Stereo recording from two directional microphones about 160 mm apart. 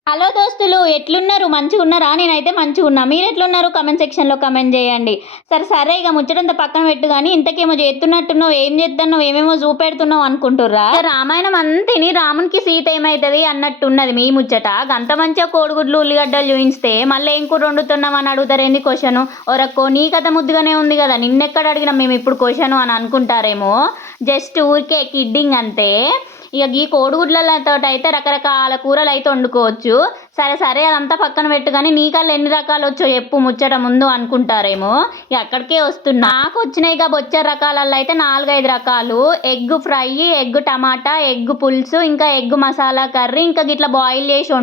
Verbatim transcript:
Hello దోస్తులు, ఎట్లున్నారు? మంచిగా ఉన్నారా? నేనైతే మంచిగా ఉన్నా. మీరు ఎట్లున్నారు? కమెంట్ సెక్షన్లో కమెంట్ చేయండి. సరే సరే ఇక ముచ్చటంతా పక్కన పెట్టు కానీ ఇంతకేమో చేస్తున్నట్టున్నావు, ఏం చేస్తున్నావు, ఏమేమో చూపెడుతున్నావు అనుకుంటుర్రా? రామాయణం అంతని రామునికి సీత ఏమవుతుంది అన్నట్టున్నది మీ ముచ్చట. గంత మంచిగా కోడిగుడ్లు ఉల్లిగడ్డలు చూపిస్తే మళ్ళీ ఏం కూర వండుతున్నావు అని అడుగుతారు. ఏంది క్వశ్చన్? ఒరక్కో నీ కథ ముద్దుగానే ఉంది కదా, నిన్నెక్కడ అడిగినాం మేము ఇప్పుడు క్వశ్చన్ అని అనుకుంటారేమో. జస్ట్ ఊరికే కిడ్డింగ్ అంతే. ఇక ఈ కోడిగుడ్లతో అయితే రకరకాల కూరలు అయితే వండుకోవచ్చు. సరే సరే అదంతా పక్కన పెట్టు కానీ నీకల్లా ఎన్ని రకాలు వచ్చో చెప్పు ముచ్చట ముందు అనుకుంటారేమో. ఇక అక్కడికే వస్తున్నా. నాకు వచ్చినాయి ఇక బొచ్చర రకాలలో అయితే నాలుగైదు రకాలు. ఎగ్ ఫ్రై, ఎగ్ టమాటా, ఎగ్ పులుసు, ఇంకా ఎగ్ మసాలా కర్రీ, ఇంకా ఇట్లా బాయిల్ చేసి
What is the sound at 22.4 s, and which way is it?
A woman's voice, 15° left (ahead or behind).